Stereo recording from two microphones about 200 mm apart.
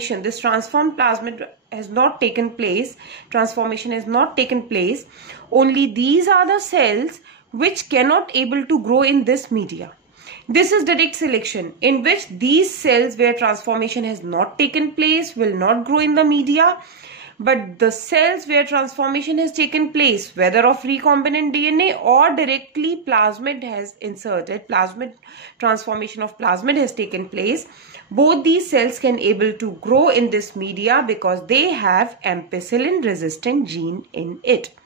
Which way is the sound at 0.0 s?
55° right (ahead or behind).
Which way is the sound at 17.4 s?
55° right (ahead or behind).